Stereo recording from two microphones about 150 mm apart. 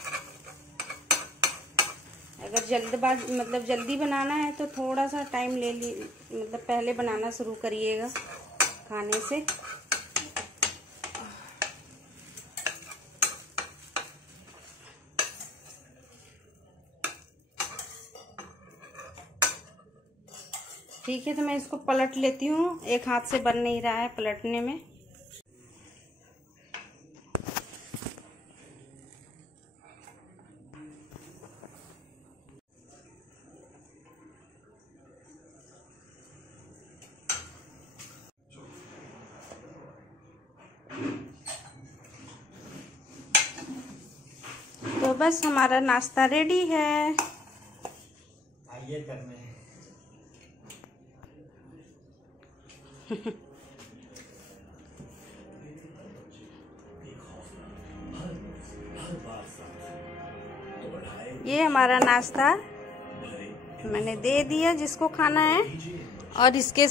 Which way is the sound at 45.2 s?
5° left (ahead or behind).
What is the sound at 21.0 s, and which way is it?
Speech, 10° right (ahead or behind).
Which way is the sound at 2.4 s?
5° right (ahead or behind).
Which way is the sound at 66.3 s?
30° left (ahead or behind).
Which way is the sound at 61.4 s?
Centre (ahead or behind).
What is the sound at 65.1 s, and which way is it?
A woman's voice, 15° left (ahead or behind).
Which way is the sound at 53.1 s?
Centre (ahead or behind).